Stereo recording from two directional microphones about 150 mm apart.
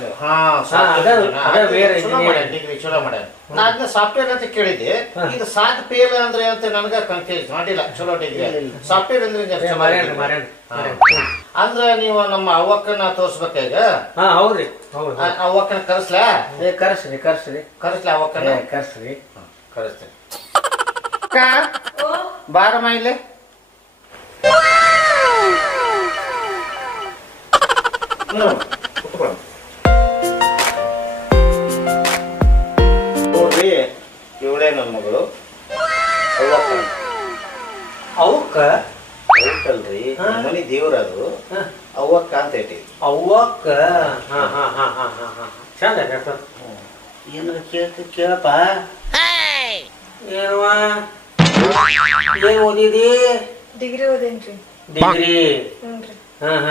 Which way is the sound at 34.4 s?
10° left (ahead or behind).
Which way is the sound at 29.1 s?
15° left (ahead or behind).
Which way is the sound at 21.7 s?
Centre (ahead or behind).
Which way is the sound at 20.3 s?
Centre (ahead or behind).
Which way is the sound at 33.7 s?
10° left (ahead or behind).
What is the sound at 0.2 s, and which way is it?
Speech, 15° left (ahead or behind).